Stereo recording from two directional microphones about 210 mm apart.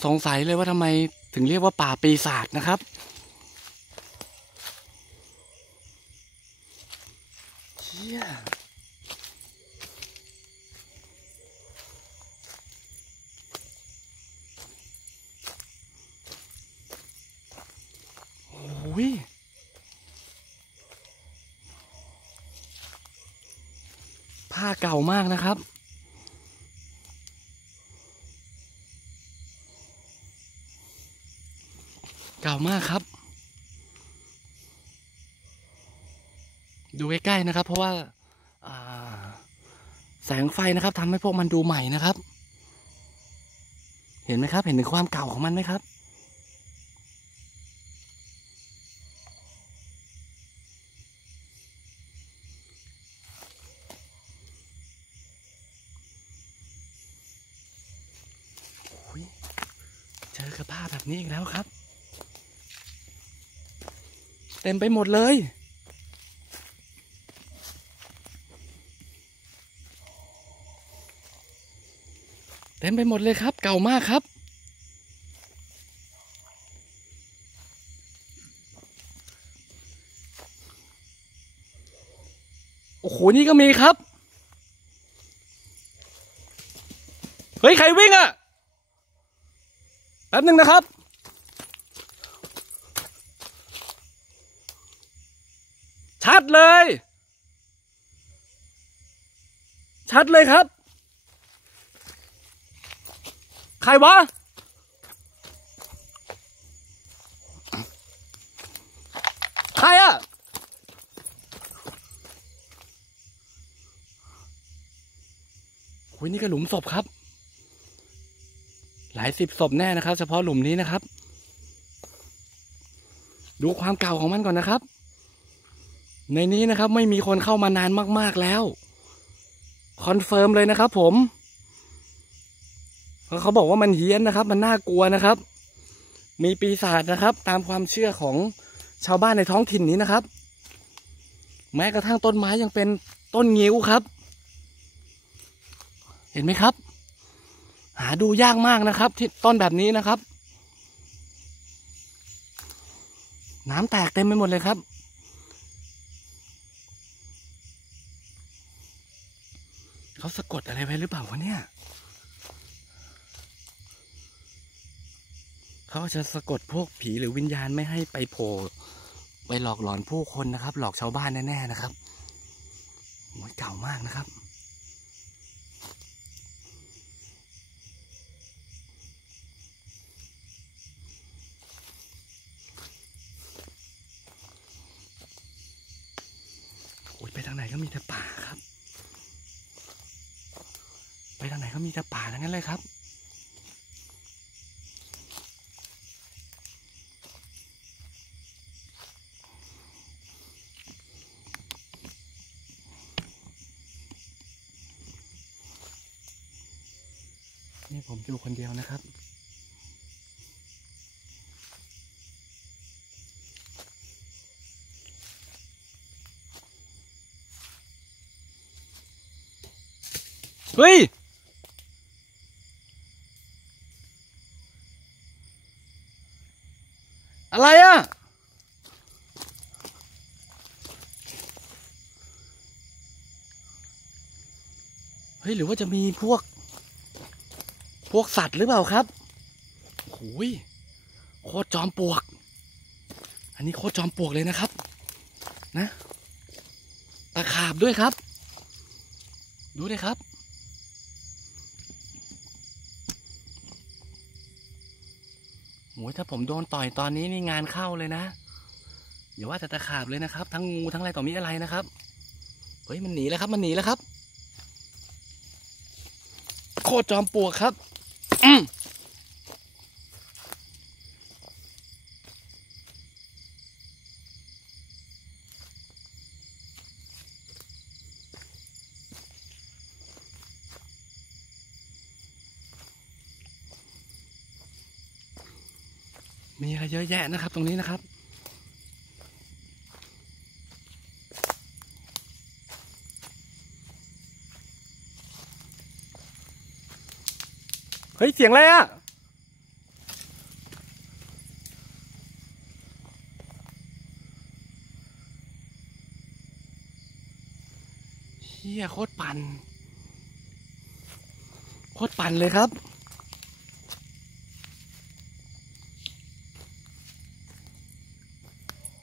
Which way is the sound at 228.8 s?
15° left (ahead or behind).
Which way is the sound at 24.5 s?
10° left (ahead or behind).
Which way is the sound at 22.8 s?
20° left (ahead or behind).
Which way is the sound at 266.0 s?
20° left (ahead or behind).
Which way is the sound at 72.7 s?
5° right (ahead or behind).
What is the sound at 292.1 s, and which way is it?
Walk, 25° left (ahead or behind).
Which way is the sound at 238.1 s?
Centre (ahead or behind).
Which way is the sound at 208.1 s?
15° right (ahead or behind).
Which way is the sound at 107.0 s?
15° left (ahead or behind).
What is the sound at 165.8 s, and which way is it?
Speech, 10° left (ahead or behind).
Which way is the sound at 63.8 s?
15° left (ahead or behind).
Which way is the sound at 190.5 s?
10° left (ahead or behind).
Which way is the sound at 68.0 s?
Centre (ahead or behind).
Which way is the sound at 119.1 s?
10° left (ahead or behind).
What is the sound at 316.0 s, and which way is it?
Walk, 25° left (ahead or behind).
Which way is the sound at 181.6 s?
25° left (ahead or behind).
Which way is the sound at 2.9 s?
Centre (ahead or behind).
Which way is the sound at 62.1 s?
20° left (ahead or behind).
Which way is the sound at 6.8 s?
25° left (ahead or behind).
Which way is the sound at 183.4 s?
20° left (ahead or behind).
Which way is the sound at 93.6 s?
25° left (ahead or behind).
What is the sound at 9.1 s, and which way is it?
Jingle bell, 25° left (ahead or behind).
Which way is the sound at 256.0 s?
10° left (ahead or behind).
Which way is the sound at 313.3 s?
20° left (ahead or behind).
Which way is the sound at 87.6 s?
10° left (ahead or behind).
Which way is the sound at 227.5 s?
5° left (ahead or behind).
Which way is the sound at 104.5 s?
20° left (ahead or behind).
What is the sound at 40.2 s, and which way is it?
Speech, 10° left (ahead or behind).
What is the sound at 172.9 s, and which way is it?
Wild animals, 10° left (ahead or behind).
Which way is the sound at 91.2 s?
15° left (ahead or behind).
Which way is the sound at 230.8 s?
30° left (ahead or behind).